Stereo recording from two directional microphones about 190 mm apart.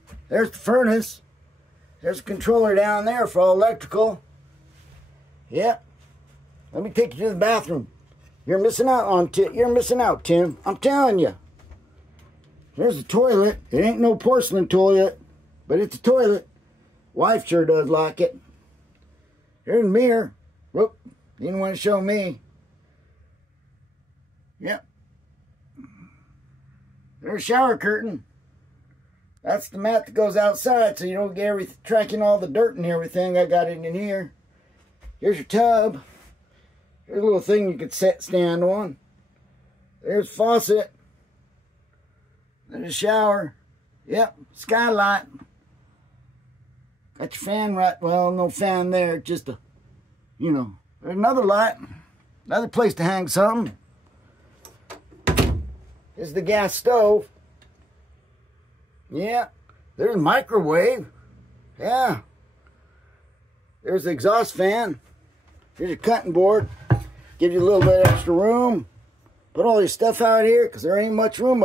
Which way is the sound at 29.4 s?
5° right (ahead or behind).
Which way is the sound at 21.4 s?
20° right (ahead or behind).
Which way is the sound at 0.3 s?
Centre (ahead or behind).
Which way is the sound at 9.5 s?
10° left (ahead or behind).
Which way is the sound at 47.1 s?
30° right (ahead or behind).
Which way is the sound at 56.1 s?
5° right (ahead or behind).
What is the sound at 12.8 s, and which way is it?
Speech, 25° right (ahead or behind).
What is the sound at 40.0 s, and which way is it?
A man's voice, 10° left (ahead or behind).